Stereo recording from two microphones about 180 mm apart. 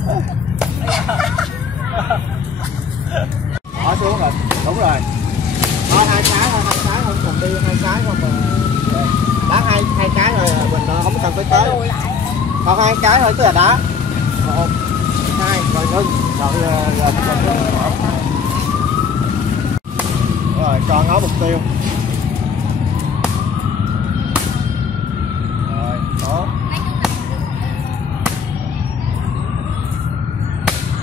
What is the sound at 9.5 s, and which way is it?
Vehicle, 35° right (ahead or behind).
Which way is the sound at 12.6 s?
40° right (ahead or behind).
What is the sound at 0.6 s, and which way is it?
Fowl, centre (ahead or behind).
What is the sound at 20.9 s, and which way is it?
Speech, 45° right (ahead or behind).